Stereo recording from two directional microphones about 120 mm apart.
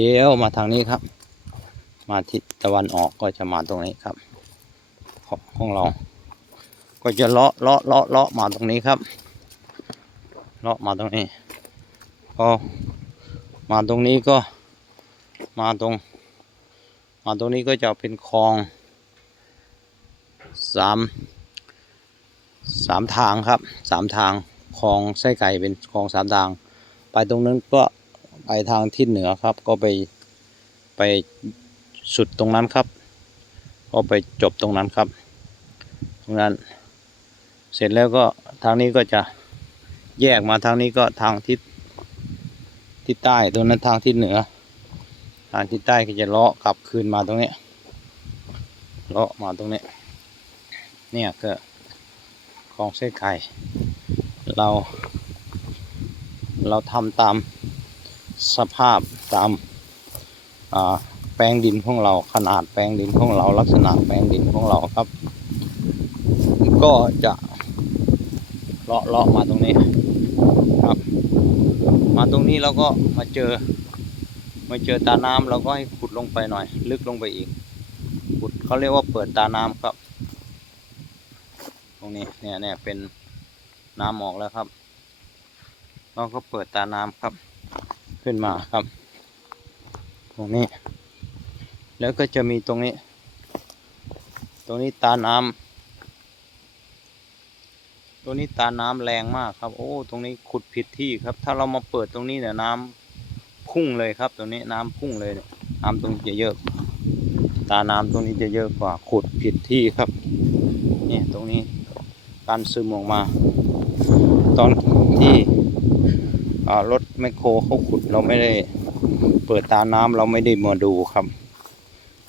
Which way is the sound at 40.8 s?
25° right (ahead or behind).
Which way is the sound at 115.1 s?
90° right.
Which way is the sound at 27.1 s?
55° right (ahead or behind).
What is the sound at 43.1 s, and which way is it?
Speech, 55° right (ahead or behind).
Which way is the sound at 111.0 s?
30° right (ahead or behind).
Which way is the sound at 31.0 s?
10° right (ahead or behind).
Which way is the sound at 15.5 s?
5° right (ahead or behind).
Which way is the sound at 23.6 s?
40° right (ahead or behind).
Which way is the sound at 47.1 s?
60° right (ahead or behind).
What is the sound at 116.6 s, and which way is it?
Speech, 75° right (ahead or behind).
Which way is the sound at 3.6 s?
30° right (ahead or behind).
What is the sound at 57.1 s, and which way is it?
Speech, 60° right (ahead or behind).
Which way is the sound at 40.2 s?
35° right (ahead or behind).